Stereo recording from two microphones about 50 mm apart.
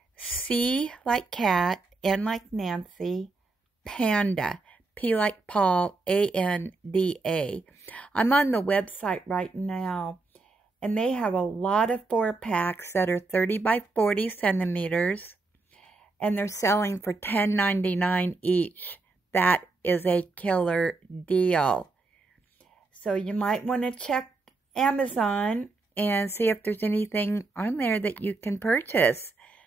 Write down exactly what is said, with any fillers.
C like cat, N like Nancy, panda, P like Paul, A N D A. I'm on the website right now, and they have a lot of four packs that are thirty by forty centimeters, and they're selling for ten ninety-nine each. That is a killer deal. So you might want to check Amazon and see if there's anything on there that you can purchase.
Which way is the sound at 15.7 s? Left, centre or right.
Left.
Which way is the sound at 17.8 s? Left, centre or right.
Left.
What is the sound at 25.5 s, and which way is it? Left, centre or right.
Speech, left.